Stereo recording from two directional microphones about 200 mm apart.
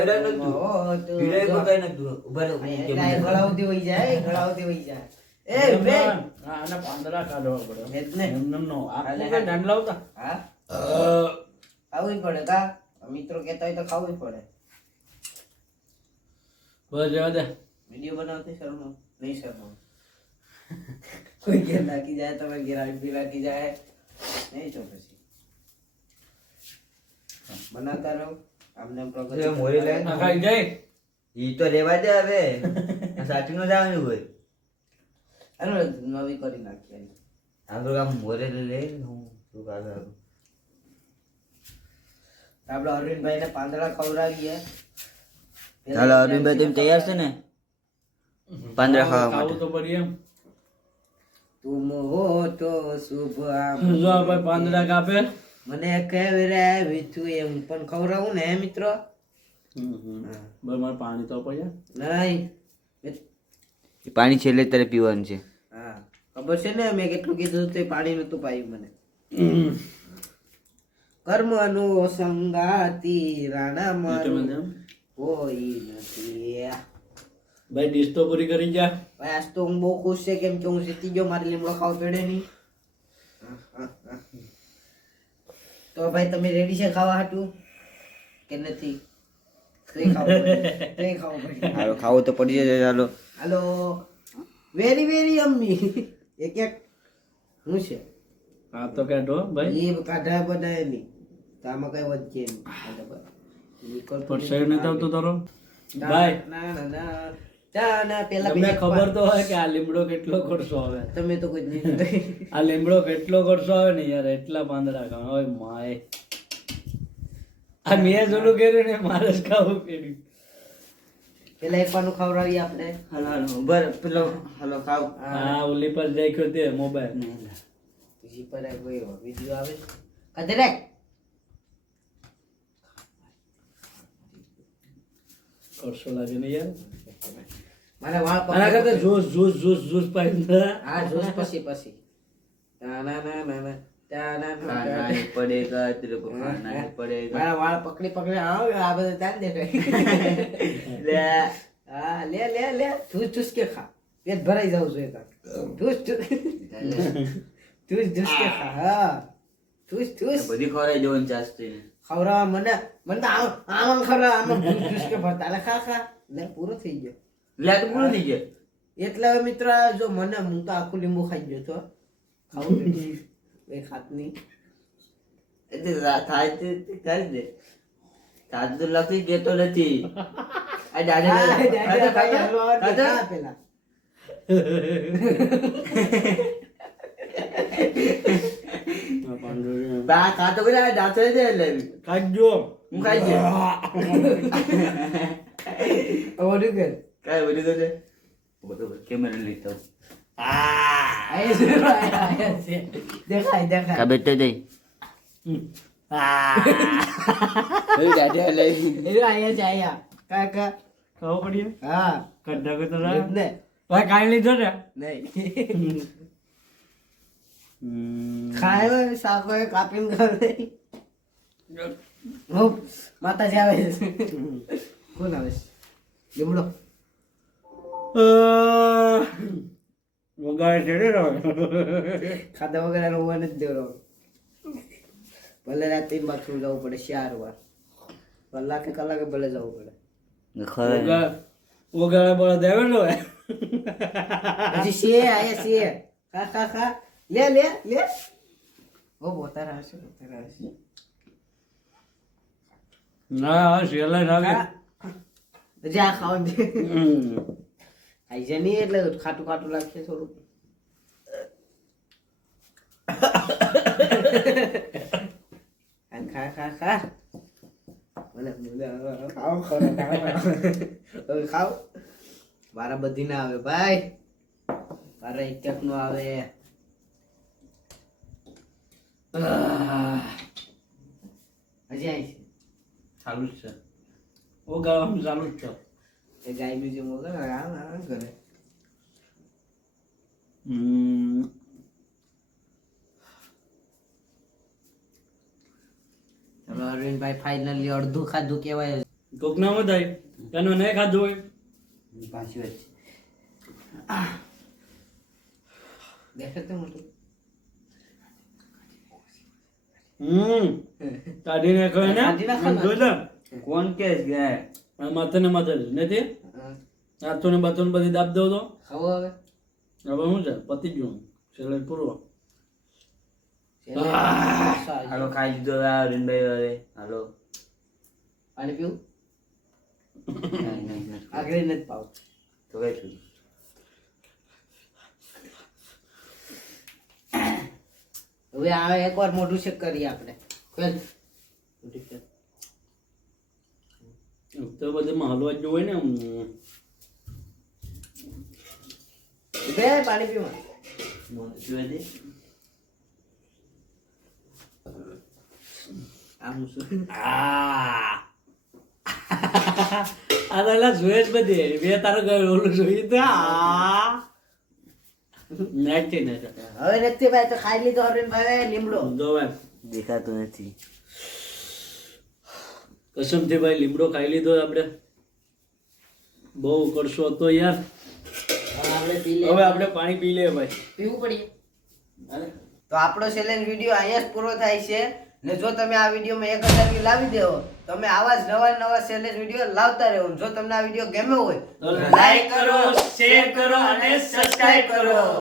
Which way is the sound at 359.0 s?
Centre (ahead or behind).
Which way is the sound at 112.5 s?
10° left (ahead or behind).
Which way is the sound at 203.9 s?
10° left (ahead or behind).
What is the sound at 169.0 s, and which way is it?
A man's voice, 10° right (ahead or behind).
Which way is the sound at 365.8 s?
Centre (ahead or behind).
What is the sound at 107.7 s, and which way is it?
Speech, 5° right (ahead or behind).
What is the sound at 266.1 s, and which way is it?
Speech, 5° right (ahead or behind).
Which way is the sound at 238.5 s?
10° right (ahead or behind).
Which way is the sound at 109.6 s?
5° left (ahead or behind).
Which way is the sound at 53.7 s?
Centre (ahead or behind).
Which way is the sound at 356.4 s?
Centre (ahead or behind).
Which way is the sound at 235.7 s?
10° right (ahead or behind).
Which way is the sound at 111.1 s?
5° right (ahead or behind).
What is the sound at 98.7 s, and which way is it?
Speech, 5° left (ahead or behind).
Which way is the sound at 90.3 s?
5° left (ahead or behind).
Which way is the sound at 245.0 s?
15° right (ahead or behind).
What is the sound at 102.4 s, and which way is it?
Speech, 5° left (ahead or behind).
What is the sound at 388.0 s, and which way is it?
A man's voice, centre (ahead or behind).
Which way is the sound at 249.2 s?
15° right (ahead or behind).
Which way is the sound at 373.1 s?
Centre (ahead or behind).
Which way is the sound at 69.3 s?
10° left (ahead or behind).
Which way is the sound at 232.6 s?
10° right (ahead or behind).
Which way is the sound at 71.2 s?
15° right (ahead or behind).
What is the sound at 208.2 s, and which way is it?
A man's voice, 20° left (ahead or behind).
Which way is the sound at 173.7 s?
10° right (ahead or behind).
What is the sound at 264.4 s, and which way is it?
Speech, centre (ahead or behind).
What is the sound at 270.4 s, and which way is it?
Speech, centre (ahead or behind).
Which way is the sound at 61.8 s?
5° right (ahead or behind).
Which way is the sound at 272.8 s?
Centre (ahead or behind).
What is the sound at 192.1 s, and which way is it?
Speech, centre (ahead or behind).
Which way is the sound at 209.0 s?
20° right (ahead or behind).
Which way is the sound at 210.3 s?
5° right (ahead or behind).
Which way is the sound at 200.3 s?
Centre (ahead or behind).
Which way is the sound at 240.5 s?
10° left (ahead or behind).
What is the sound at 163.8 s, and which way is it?
A man's voice, 5° right (ahead or behind).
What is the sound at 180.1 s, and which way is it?
Speech, centre (ahead or behind).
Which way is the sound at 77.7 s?
Centre (ahead or behind).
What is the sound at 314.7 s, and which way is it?
Speech, centre (ahead or behind).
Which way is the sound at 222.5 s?
15° right (ahead or behind).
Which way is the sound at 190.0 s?
15° left (ahead or behind).